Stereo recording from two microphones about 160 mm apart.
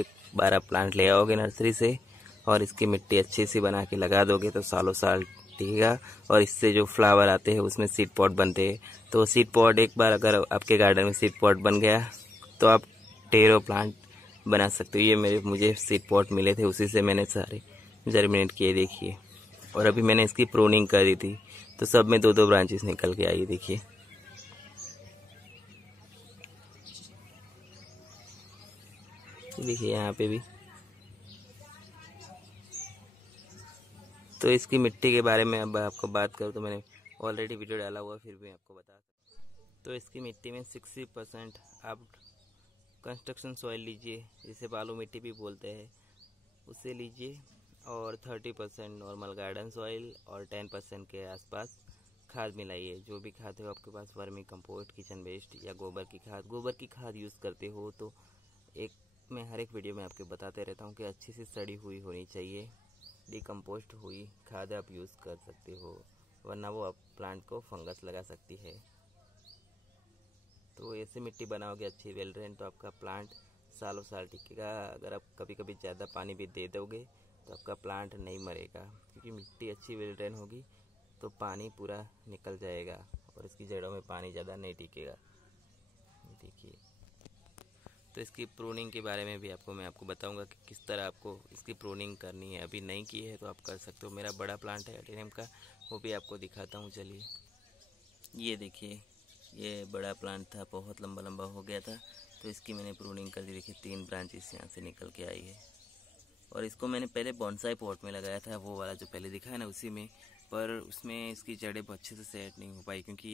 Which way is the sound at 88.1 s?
10° right (ahead or behind).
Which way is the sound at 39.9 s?
10° right (ahead or behind).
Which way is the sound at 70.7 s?
10° right (ahead or behind).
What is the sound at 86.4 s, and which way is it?
Speech, 15° right (ahead or behind).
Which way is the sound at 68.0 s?
15° right (ahead or behind).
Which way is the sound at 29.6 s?
10° right (ahead or behind).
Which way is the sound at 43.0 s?
10° right (ahead or behind).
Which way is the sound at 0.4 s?
15° right (ahead or behind).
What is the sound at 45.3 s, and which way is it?
Speech, 10° right (ahead or behind).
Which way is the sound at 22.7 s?
15° right (ahead or behind).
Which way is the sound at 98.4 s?
Centre (ahead or behind).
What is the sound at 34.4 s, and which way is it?
Speech, 15° right (ahead or behind).